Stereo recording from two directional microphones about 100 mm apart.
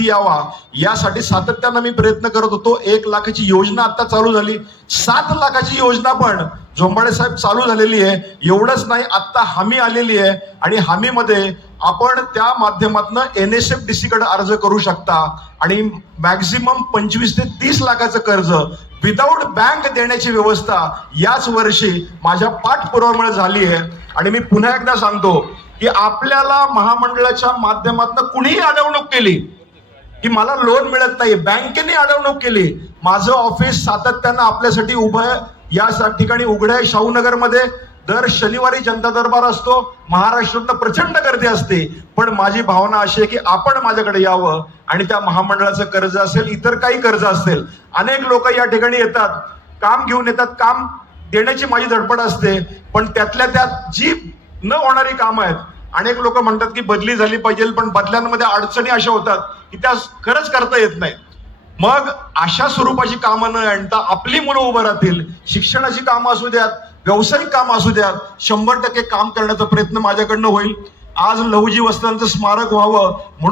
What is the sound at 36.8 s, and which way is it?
A man's voice, 35° left (ahead or behind).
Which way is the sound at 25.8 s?
20° right (ahead or behind).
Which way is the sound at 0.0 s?
40° left (ahead or behind).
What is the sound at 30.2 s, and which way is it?
A man's voice, 25° left (ahead or behind).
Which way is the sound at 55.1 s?
25° left (ahead or behind).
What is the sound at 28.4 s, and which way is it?
A man's voice, 20° right (ahead or behind).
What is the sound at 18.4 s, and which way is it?
A man's voice, 35° left (ahead or behind).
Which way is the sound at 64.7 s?
20° left (ahead or behind).